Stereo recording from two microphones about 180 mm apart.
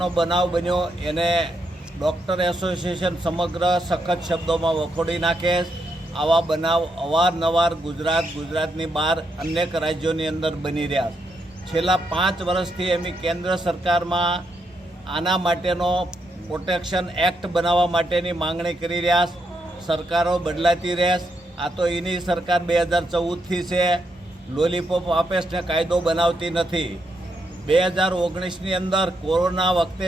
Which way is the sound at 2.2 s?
30° right (ahead or behind).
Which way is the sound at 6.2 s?
Centre (ahead or behind).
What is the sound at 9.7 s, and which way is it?
Speech, centre (ahead or behind).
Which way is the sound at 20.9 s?
25° right (ahead or behind).